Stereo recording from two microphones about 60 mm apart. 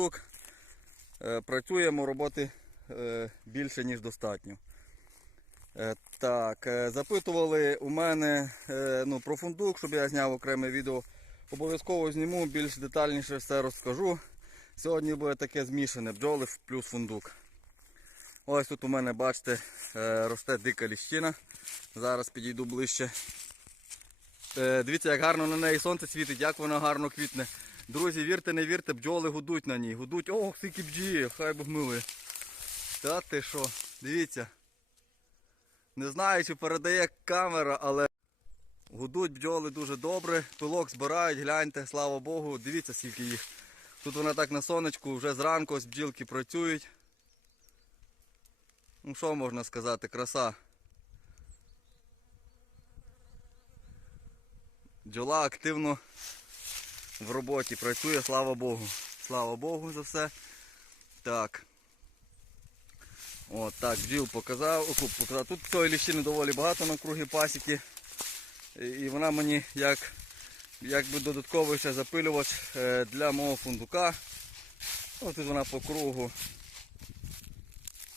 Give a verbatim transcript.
Працюємо, роботи більше, ніж достатньо. Так, запитували у мене ну, про фундук, щоб я зняв окреме відео. Обов'язково зніму, більш детальніше все розкажу. Сьогодні буде таке змішане бджоли плюс фундук. Ось тут у мене, бачите, росте дика ліщина. Зараз підійду ближче. Дивіться, як гарно на неї сонце світить, як вона гарно квітне. Друзі, вірте, не вірте, бджоли гудуть на ній. Гудуть, ох, скільки бджіл, хай Бог милує. Та ти що, дивіться. Не знаю, чи передає камера, але гудуть бджоли дуже добре. Пилок збирають, гляньте, слава Богу, дивіться скільки їх. Тут вона так на сонечку, вже зранку ось бджілки працюють. Ну що можна сказати, краса. Бджола активно в роботі працює, слава Богу. Слава Богу за все. Так. От так, бджіл показав. показав. Тут цієї ліщини доволі багато на кругі пасіки. І вона мені як якби додатковий ще запилювач для мого фундука. Ось тут вона по кругу.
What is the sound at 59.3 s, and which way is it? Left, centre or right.
Speech, right.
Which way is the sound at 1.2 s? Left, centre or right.
Right.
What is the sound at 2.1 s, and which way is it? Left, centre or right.
Speech, right.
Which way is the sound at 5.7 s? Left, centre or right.
Right.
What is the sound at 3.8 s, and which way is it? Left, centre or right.
Speech, right.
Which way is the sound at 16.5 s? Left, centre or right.
Right.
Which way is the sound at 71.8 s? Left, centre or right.
Right.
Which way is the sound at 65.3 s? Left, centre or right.
Right.